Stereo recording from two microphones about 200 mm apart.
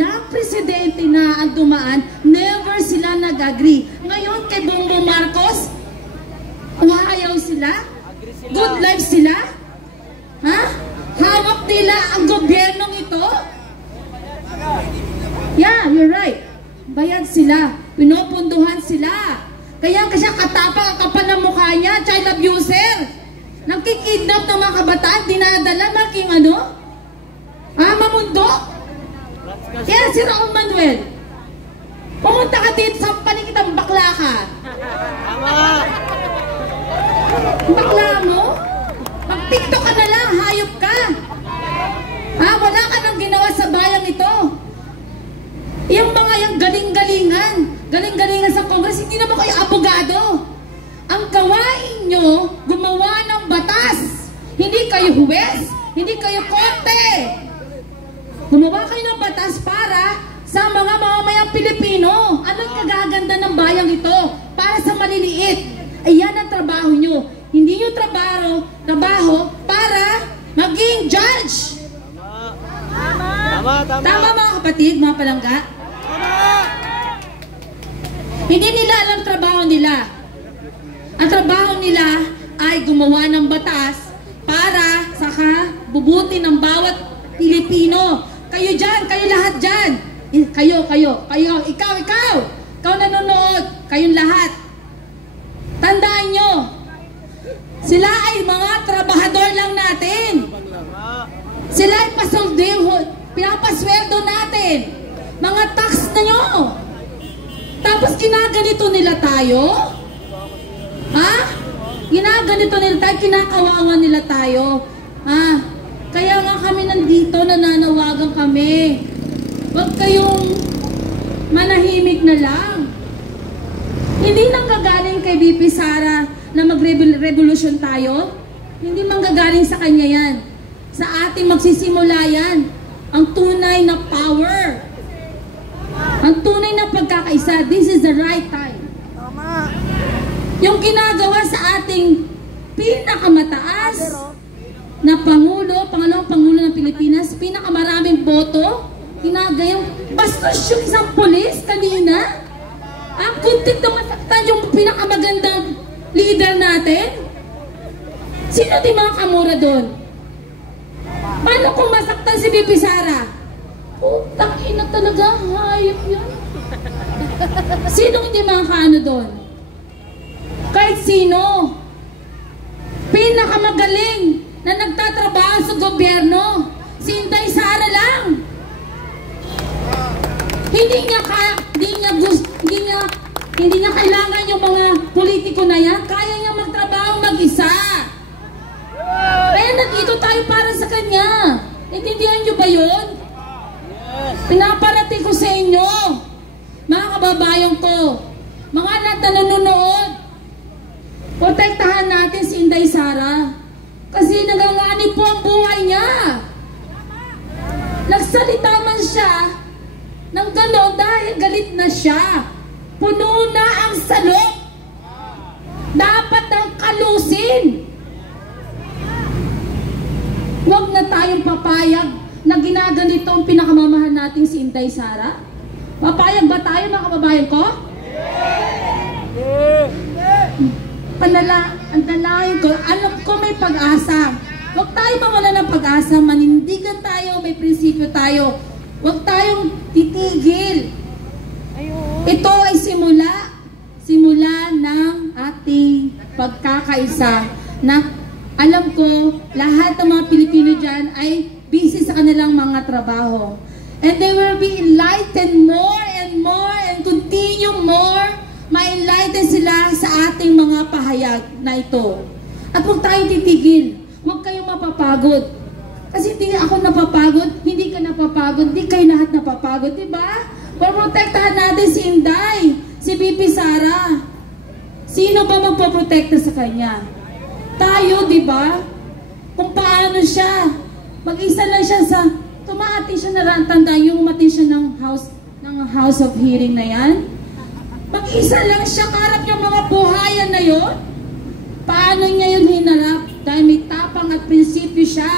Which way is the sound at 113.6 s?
50° right (ahead or behind).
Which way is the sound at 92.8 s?
50° right (ahead or behind).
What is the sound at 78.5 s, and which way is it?
A woman's voice, 50° right (ahead or behind).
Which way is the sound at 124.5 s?
50° right (ahead or behind).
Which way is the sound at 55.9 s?
50° right (ahead or behind).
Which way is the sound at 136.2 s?
50° right (ahead or behind).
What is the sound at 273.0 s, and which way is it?
A woman's voice, 50° right (ahead or behind).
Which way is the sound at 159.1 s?
50° right (ahead or behind).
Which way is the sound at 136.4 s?
50° right (ahead or behind).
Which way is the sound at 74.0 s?
50° right (ahead or behind).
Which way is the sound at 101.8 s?
50° right (ahead or behind).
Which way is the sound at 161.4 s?
50° right (ahead or behind).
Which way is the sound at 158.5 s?
50° right (ahead or behind).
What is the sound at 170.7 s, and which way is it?
A woman's voice, 50° right (ahead or behind).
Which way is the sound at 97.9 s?
50° right (ahead or behind).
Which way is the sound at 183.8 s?
50° right (ahead or behind).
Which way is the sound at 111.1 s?
50° right (ahead or behind).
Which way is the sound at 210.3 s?
50° right (ahead or behind).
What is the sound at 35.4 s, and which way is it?
Speech, 30° left (ahead or behind).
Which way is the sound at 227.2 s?
50° right (ahead or behind).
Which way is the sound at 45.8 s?
50° right (ahead or behind).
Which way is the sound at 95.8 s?
50° right (ahead or behind).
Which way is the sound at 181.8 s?
50° right (ahead or behind).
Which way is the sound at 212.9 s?
50° right (ahead or behind).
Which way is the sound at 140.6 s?
50° right (ahead or behind).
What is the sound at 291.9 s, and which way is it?
A woman's voice, 50° right (ahead or behind).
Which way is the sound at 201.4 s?
50° right (ahead or behind).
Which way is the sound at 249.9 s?
50° right (ahead or behind).